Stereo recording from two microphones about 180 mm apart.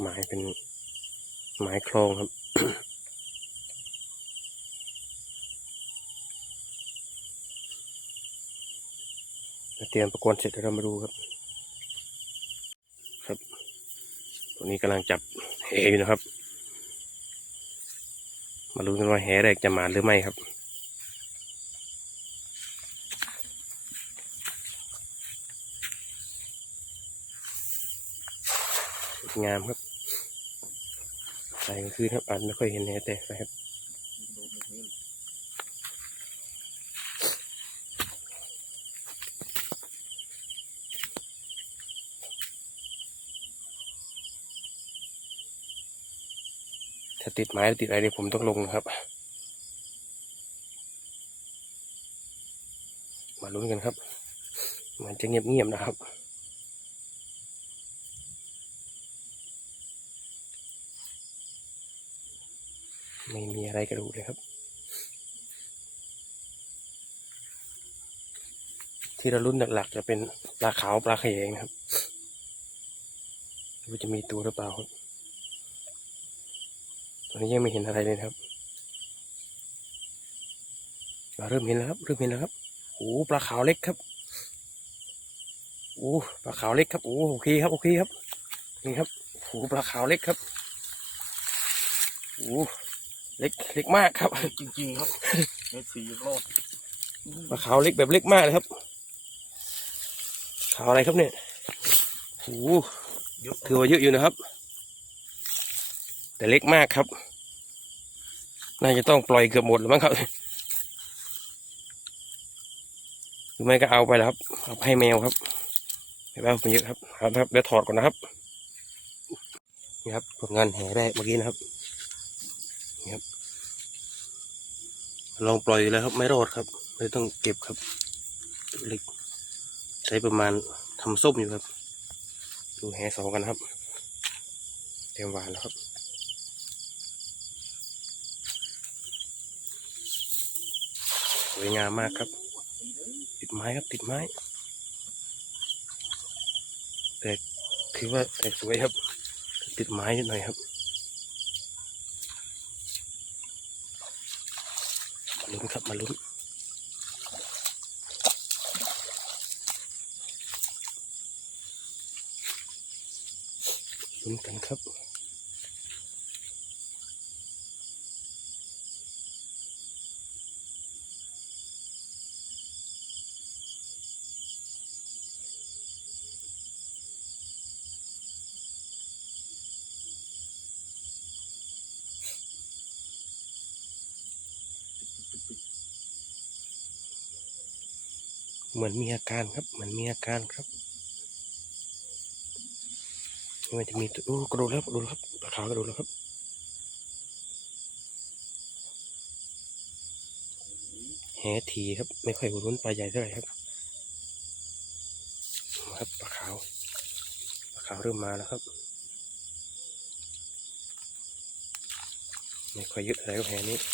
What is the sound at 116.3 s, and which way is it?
Speech, centre (ahead or behind).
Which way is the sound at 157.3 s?
35° left (ahead or behind).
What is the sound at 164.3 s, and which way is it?
Speech, 15° left (ahead or behind).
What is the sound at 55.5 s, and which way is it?
Speech, 15° left (ahead or behind).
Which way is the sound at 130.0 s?
Centre (ahead or behind).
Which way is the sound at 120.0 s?
5° left (ahead or behind).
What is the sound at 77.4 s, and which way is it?
Speech, 5° left (ahead or behind).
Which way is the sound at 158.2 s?
25° left (ahead or behind).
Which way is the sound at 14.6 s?
Centre (ahead or behind).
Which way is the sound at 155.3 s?
Centre (ahead or behind).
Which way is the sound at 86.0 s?
Centre (ahead or behind).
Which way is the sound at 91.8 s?
Centre (ahead or behind).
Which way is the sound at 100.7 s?
10° left (ahead or behind).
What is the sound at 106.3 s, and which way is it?
Speech, centre (ahead or behind).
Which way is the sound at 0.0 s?
15° left (ahead or behind).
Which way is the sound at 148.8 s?
5° left (ahead or behind).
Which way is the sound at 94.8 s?
10° right (ahead or behind).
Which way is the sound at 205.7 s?
Centre (ahead or behind).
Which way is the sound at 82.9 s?
10° right (ahead or behind).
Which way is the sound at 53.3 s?
5° left (ahead or behind).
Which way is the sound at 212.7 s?
5° left (ahead or behind).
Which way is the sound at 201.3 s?
5° left (ahead or behind).